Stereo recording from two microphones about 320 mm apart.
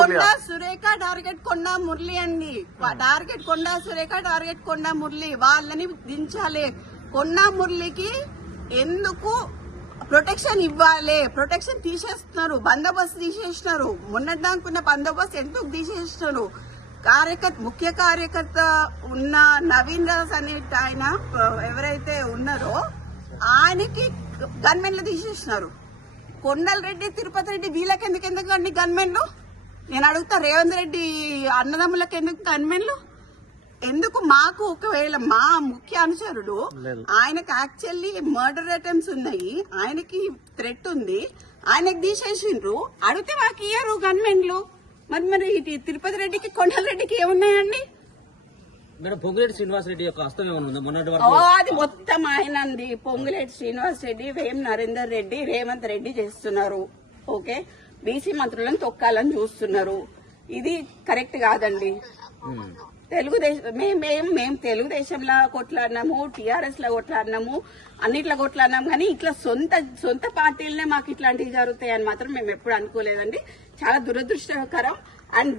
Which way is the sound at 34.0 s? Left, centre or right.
Centre.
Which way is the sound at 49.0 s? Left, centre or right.
Left.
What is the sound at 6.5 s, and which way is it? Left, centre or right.
Speech, centre.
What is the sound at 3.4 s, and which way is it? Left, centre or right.
Speech, centre.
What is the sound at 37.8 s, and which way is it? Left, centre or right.
Speech, centre.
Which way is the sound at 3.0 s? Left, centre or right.
Centre.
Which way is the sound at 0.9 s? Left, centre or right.
Centre.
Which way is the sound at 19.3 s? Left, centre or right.
Centre.